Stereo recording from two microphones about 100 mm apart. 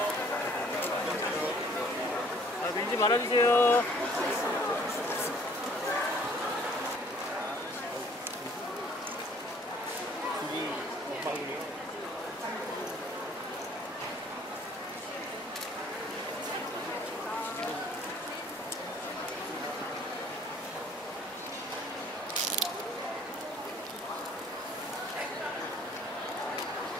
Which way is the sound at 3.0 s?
35° left (ahead or behind).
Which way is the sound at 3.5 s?
20° left (ahead or behind).